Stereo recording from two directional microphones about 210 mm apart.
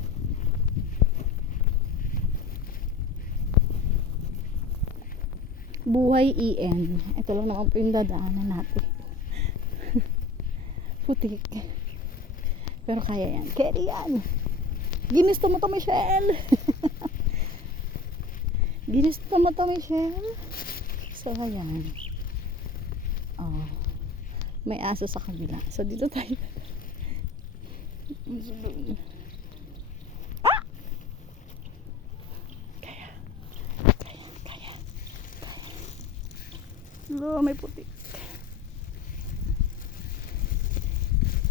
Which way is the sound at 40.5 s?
40° left (ahead or behind).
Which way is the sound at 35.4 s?
20° right (ahead or behind).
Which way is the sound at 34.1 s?
25° right (ahead or behind).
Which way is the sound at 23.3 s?
25° right (ahead or behind).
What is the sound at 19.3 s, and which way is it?
Speech, 25° right (ahead or behind).